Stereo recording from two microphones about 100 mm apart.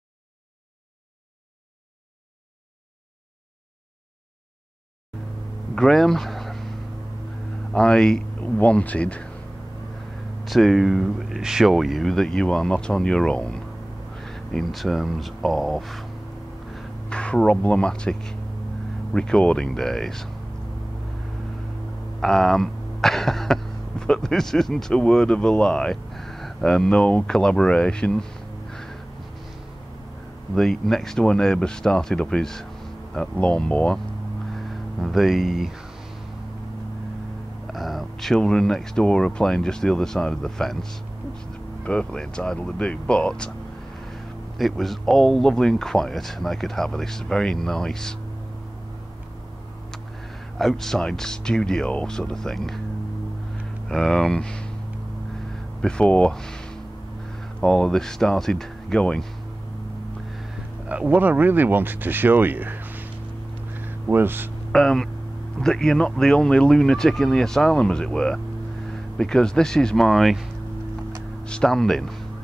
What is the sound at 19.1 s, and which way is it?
Speech, 10° left (ahead or behind).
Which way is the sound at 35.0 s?
Centre (ahead or behind).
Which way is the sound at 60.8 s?
15° right (ahead or behind).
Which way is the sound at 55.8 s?
10° left (ahead or behind).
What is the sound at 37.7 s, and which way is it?
Speech, centre (ahead or behind).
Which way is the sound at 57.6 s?
5° left (ahead or behind).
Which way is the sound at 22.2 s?
5° left (ahead or behind).